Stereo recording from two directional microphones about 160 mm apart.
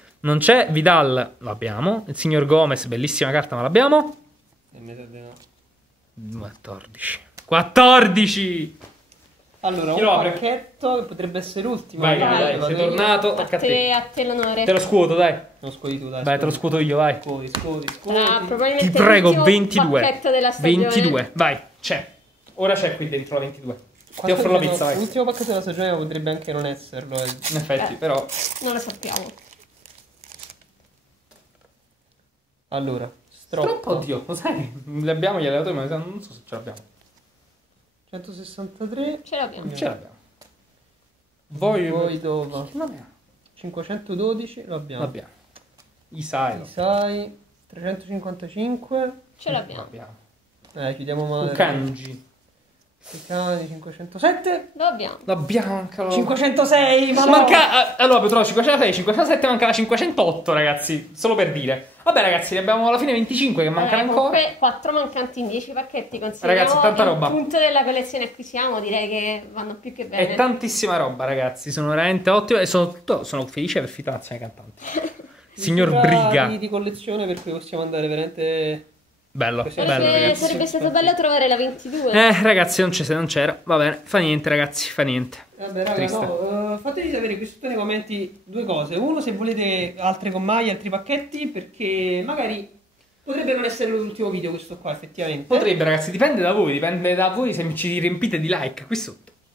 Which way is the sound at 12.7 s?
5° right (ahead or behind).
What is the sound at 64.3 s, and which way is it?
A woman's voice, 50° left (ahead or behind).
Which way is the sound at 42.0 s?
35° right (ahead or behind).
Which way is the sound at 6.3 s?
5° right (ahead or behind).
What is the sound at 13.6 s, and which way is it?
Speech, 50° left (ahead or behind).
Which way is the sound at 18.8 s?
15° right (ahead or behind).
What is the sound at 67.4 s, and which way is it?
A woman's voice, 50° left (ahead or behind).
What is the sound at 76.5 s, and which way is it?
Speech, 35° right (ahead or behind).